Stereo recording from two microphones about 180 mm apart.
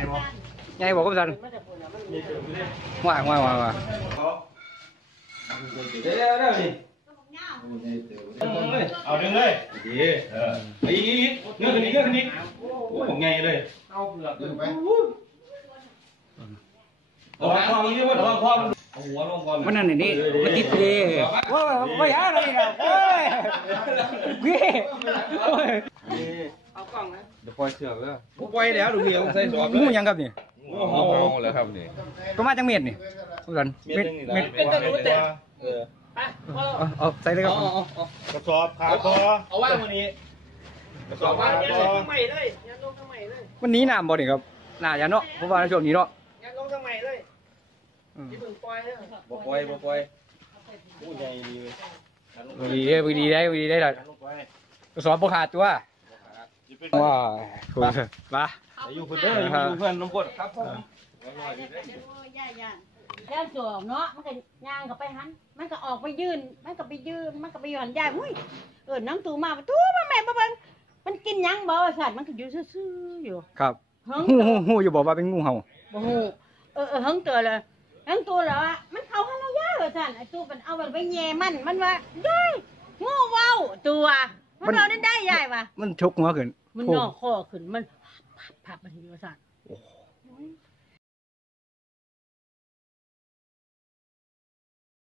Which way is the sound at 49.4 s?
15° right (ahead or behind).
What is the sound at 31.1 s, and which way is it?
A man's voice, 60° left (ahead or behind).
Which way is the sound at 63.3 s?
Centre (ahead or behind).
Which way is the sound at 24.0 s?
Centre (ahead or behind).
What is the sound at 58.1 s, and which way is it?
A woman's voice, centre (ahead or behind).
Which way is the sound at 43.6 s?
5° left (ahead or behind).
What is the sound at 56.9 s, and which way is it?
Speech, 20° left (ahead or behind).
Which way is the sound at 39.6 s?
20° right (ahead or behind).